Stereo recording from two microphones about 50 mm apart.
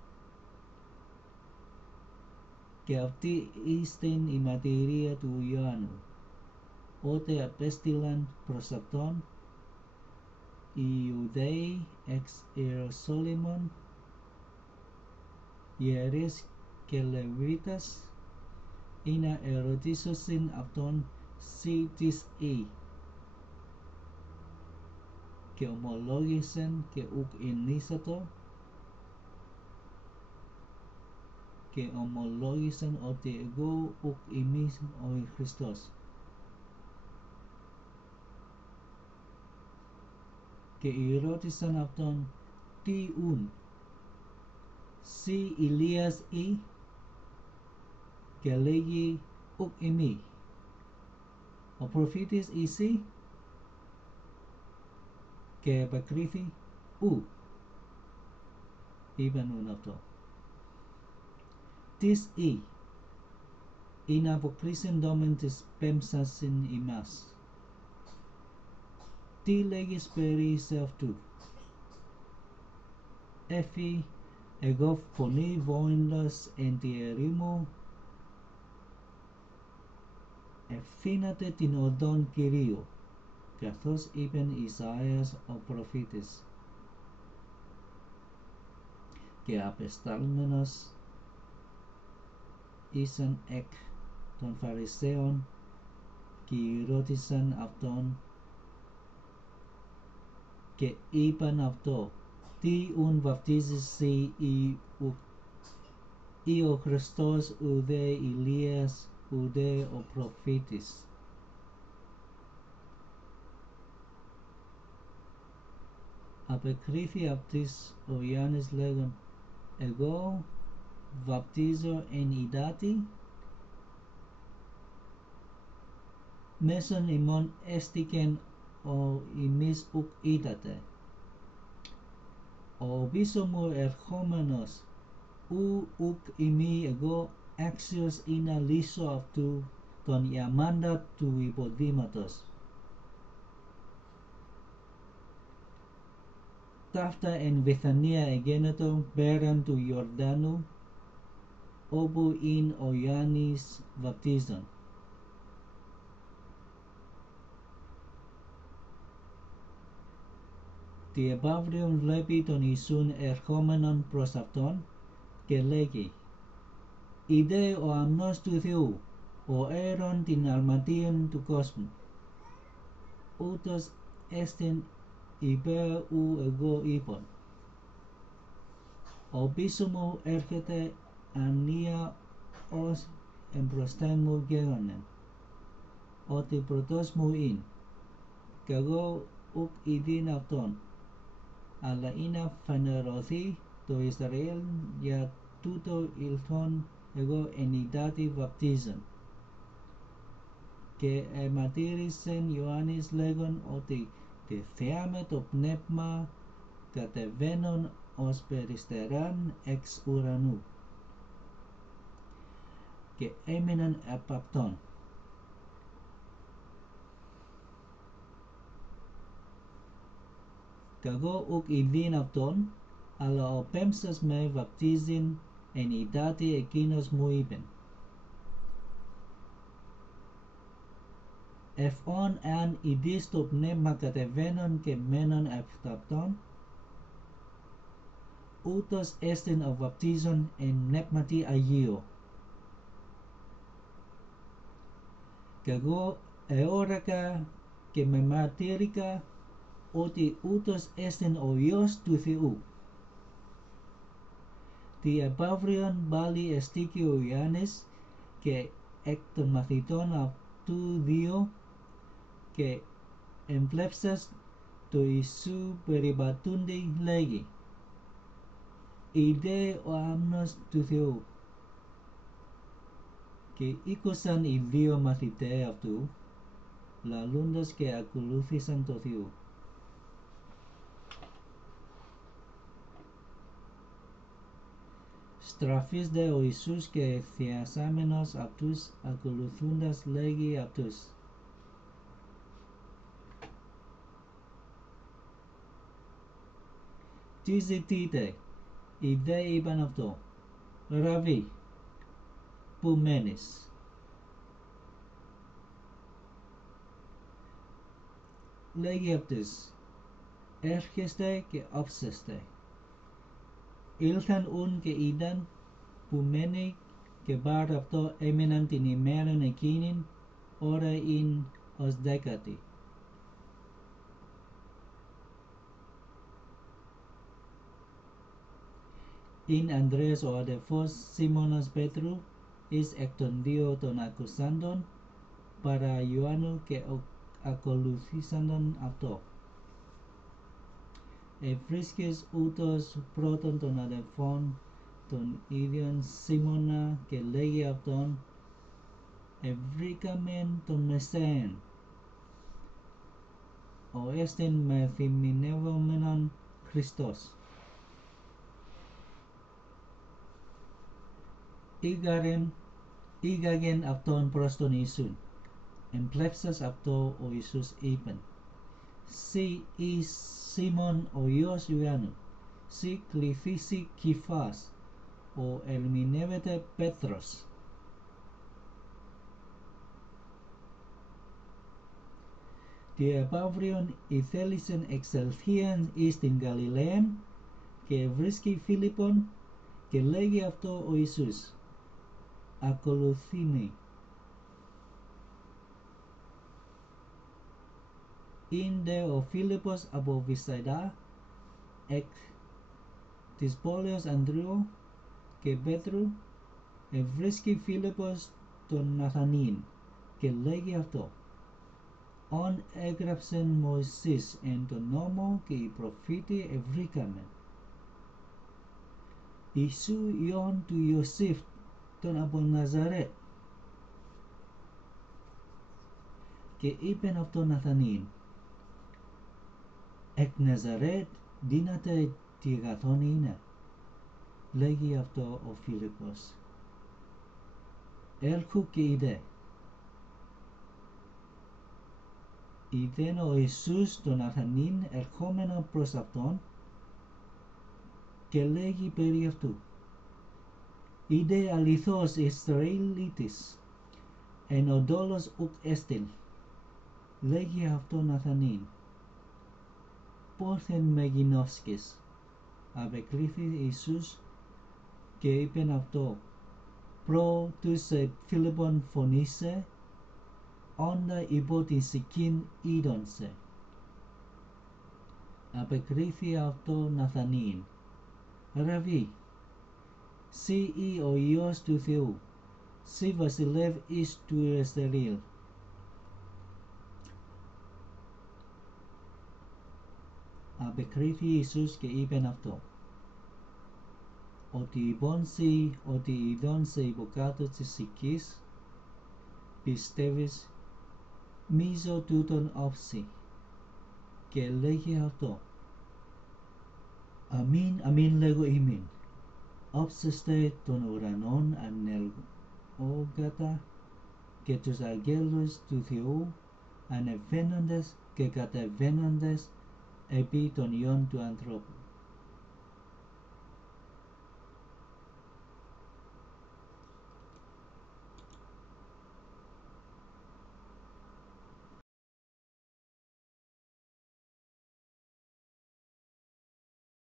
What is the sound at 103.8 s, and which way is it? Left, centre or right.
Speech, right.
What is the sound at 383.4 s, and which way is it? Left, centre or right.
Speech, centre.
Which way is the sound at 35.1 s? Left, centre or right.
Left.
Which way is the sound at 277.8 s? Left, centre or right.
Right.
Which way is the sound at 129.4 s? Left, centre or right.
Left.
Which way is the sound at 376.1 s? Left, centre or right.
Right.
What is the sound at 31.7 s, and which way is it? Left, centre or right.
Speech, left.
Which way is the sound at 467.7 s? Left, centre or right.
Right.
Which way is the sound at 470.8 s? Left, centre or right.
Left.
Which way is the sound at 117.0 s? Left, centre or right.
Left.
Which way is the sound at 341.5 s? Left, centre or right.
Right.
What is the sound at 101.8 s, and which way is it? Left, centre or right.
Speech, left.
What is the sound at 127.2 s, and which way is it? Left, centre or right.
Speech, right.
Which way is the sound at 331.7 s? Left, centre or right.
Centre.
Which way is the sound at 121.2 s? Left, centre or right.
Right.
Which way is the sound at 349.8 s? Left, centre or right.
Right.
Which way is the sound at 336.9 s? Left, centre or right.
Left.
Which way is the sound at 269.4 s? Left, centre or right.
Right.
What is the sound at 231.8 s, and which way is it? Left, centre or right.
Speech, right.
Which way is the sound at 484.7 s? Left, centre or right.
Right.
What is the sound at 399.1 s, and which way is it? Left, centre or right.
Speech, right.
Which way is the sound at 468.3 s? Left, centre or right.
Centre.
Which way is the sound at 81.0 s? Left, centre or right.
Right.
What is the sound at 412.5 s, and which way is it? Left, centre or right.
Speech, right.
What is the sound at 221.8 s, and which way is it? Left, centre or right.
Speech, right.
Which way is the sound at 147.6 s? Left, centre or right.
Right.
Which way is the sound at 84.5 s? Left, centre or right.
Right.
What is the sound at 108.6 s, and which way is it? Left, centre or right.
Speech, right.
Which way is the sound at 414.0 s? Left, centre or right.
Right.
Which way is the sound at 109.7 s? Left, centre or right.
Centre.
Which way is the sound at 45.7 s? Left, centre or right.
Left.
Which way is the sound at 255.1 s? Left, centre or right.
Right.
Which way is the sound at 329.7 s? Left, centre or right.
Right.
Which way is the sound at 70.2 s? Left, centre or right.
Right.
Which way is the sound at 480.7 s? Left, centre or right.
Left.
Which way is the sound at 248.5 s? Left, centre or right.
Right.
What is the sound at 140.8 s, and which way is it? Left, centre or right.
Speech, right.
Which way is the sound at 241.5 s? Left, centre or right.
Right.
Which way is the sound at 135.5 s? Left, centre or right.
Left.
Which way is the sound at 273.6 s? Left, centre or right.
Right.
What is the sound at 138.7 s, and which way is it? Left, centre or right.
Speech, right.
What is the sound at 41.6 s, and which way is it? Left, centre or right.
Speech, left.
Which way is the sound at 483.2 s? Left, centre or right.
Right.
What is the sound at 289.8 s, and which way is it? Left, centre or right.
Speech, right.